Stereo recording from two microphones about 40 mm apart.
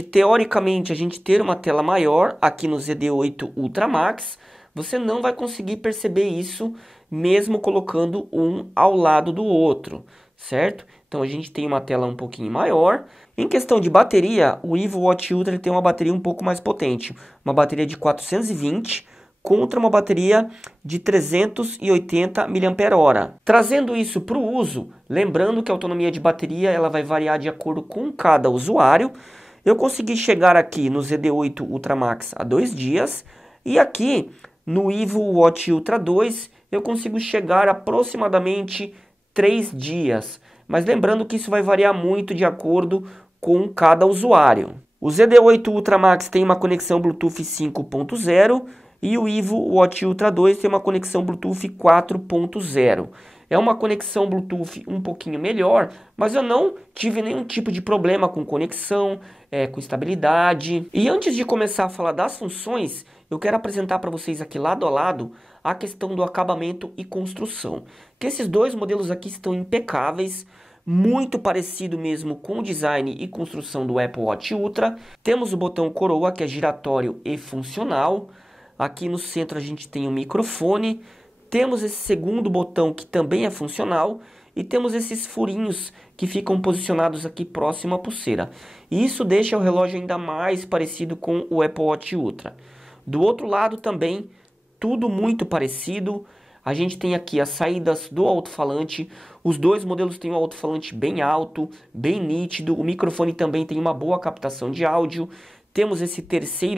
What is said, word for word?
teoricamente a gente ter uma tela maior aqui no Z D oito Ultra Max, você não vai conseguir perceber isso mesmo colocando um ao lado do outro, certo? Então a gente tem uma tela um pouquinho maior. Em questão de bateria, o EvoWatch Ultra tem uma bateria um pouco mais potente, uma bateria de quatrocentos e vinte contra uma bateria de trezentos e oitenta miliampères-hora. Trazendo isso para o uso, lembrando que a autonomia de bateria ela vai variar de acordo com cada usuário, eu consegui chegar aqui no Z D oito Ultra Max a dois dias e aqui no EvoWatch Ultra dois eu consigo chegar aproximadamente três dias. Mas lembrando que isso vai variar muito de acordo com cada usuário. O Z D oito Ultra Max tem uma conexão Bluetooth cinco ponto zero e o EvoWatch Ultra dois tem uma conexão Bluetooth quatro ponto zero. É uma conexão Bluetooth um pouquinho melhor, mas eu não tive nenhum tipo de problema com conexão, é, com estabilidade. E antes de começar a falar das funções, eu quero apresentar para vocês aqui lado a lado a questão do acabamento e construção. Que esses dois modelos aqui estão impecáveis, muito parecido mesmo com o design e construção do Apple Watch Ultra. Temos o botão coroa, que é giratório e funcional. Aqui no centro a gente tem um microfone. Temos esse segundo botão que também é funcional. E temos esses furinhos que ficam posicionados aqui próximo à pulseira. E isso deixa o relógio ainda mais parecido com o Apple Watch Ultra. Do outro lado também, tudo muito parecido. A gente tem aqui as saídas do alto-falante. Os dois modelos têm um alto-falante bem alto, bem nítido. O microfone também tem uma boa captação de áudio. Temos esse terceiro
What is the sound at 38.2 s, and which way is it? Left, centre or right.
Speech, centre.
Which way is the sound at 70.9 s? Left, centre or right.
Centre.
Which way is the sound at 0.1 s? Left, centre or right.
Centre.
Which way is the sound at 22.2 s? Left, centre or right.
Right.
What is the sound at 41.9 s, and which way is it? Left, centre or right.
Speech, centre.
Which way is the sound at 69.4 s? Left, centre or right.
Centre.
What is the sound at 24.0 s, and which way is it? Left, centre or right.
Speech, centre.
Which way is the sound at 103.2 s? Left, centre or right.
Centre.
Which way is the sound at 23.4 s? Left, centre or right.
Centre.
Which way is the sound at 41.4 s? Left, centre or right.
Centre.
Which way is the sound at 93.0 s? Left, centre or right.
Centre.